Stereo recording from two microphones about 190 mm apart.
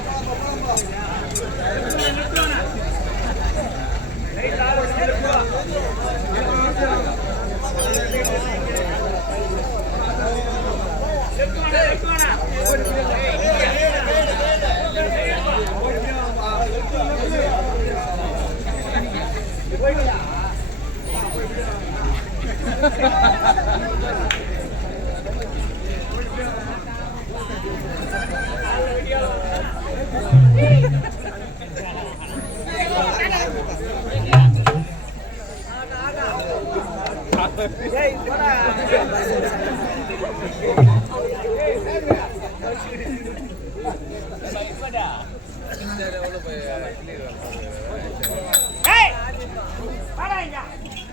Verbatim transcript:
Hey!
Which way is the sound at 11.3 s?
60° left (ahead or behind).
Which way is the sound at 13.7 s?
40° left (ahead or behind).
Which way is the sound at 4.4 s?
60° left (ahead or behind).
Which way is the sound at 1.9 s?
60° left (ahead or behind).